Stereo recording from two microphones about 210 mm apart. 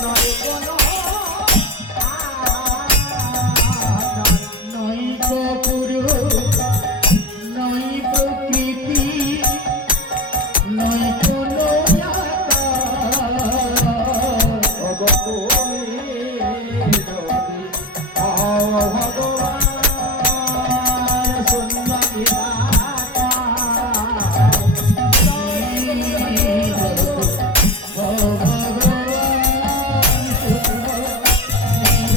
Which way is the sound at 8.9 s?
40° left (ahead or behind).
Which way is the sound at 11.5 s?
40° left (ahead or behind).